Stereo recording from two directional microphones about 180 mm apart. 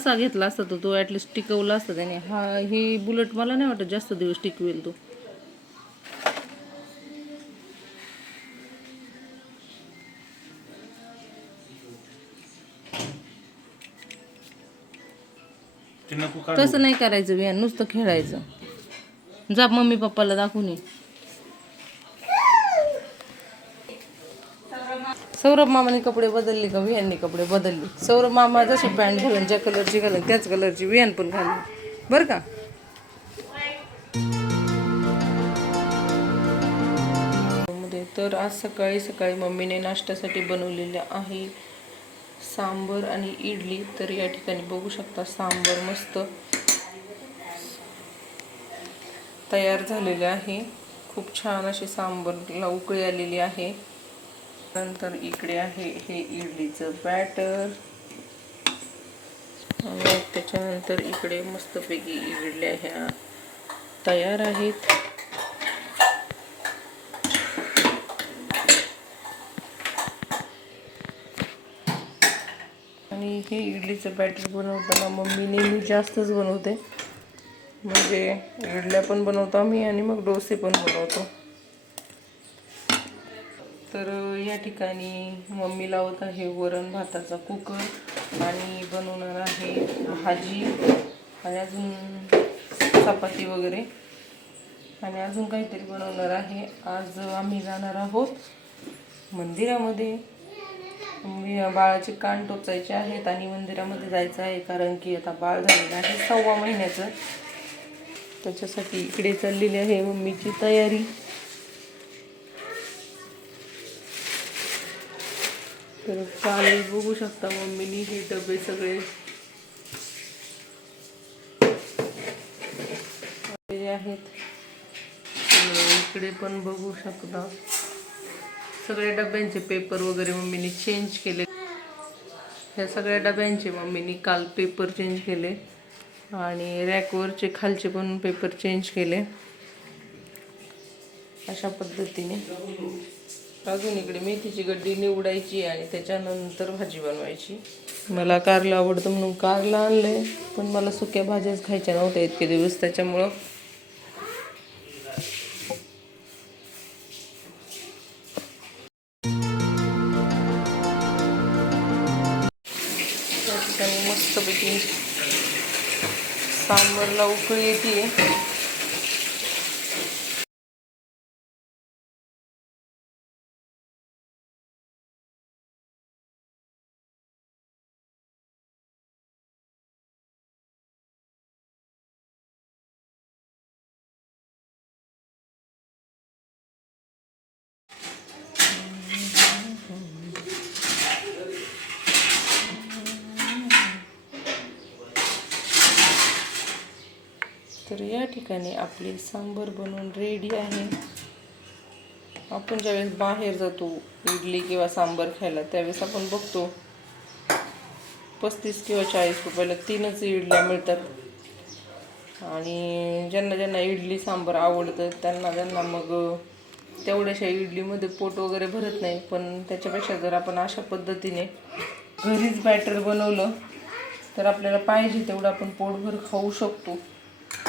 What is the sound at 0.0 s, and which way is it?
Speech, 5° right (ahead or behind).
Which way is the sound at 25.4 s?
10° right (ahead or behind).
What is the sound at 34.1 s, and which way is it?
Music, centre (ahead or behind).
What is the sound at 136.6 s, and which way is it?
Speech, centre (ahead or behind).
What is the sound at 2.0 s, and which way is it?
Speech, 20° right (ahead or behind).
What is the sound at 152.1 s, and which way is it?
Speech, centre (ahead or behind).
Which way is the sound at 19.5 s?
Centre (ahead or behind).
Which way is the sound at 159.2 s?
Centre (ahead or behind).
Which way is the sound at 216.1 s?
Centre (ahead or behind).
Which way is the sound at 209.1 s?
5° left (ahead or behind).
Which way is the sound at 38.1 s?
5° right (ahead or behind).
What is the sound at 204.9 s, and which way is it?
Speech, 5° left (ahead or behind).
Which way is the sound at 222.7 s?
Centre (ahead or behind).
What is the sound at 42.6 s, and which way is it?
Speech, 5° left (ahead or behind).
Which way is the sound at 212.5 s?
5° left (ahead or behind).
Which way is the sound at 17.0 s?
15° right (ahead or behind).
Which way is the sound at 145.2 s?
Centre (ahead or behind).